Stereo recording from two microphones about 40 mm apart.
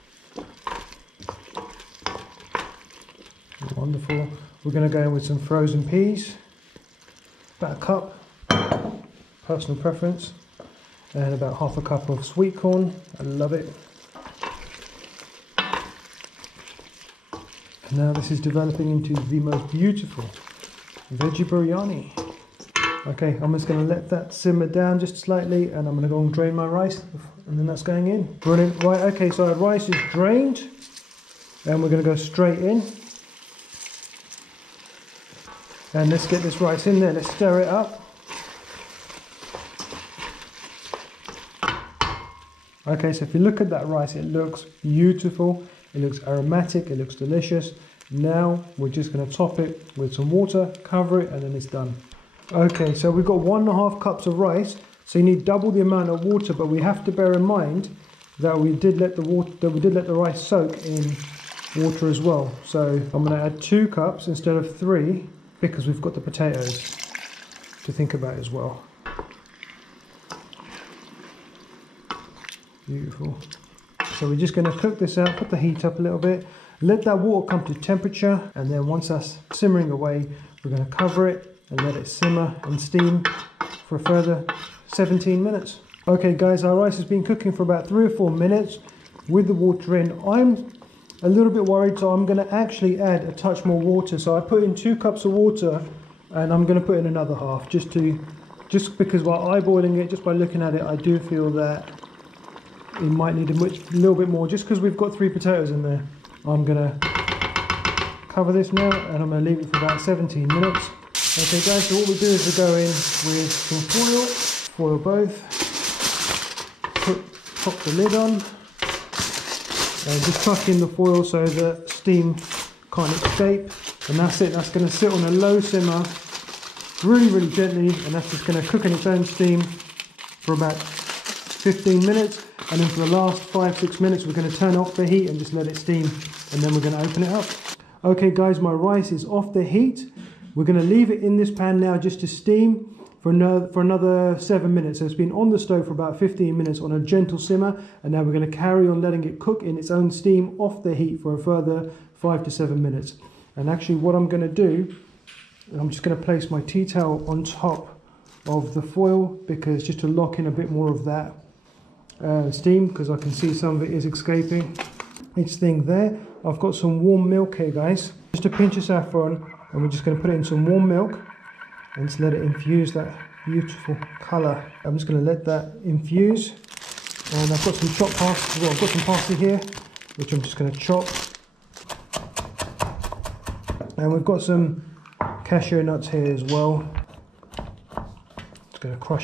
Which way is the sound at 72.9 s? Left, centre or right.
Centre.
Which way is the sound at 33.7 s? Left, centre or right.
Right.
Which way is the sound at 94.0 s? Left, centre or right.
Right.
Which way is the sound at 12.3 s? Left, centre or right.
Right.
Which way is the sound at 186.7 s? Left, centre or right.
Left.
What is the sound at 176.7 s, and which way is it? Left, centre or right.
Speech, centre.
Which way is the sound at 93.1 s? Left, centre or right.
Right.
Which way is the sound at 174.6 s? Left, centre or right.
Left.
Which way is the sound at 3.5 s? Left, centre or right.
Right.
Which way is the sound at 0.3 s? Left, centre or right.
Right.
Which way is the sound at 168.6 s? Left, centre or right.
Left.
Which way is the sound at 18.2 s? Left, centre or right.
Right.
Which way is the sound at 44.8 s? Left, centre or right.
Right.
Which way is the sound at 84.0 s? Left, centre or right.
Right.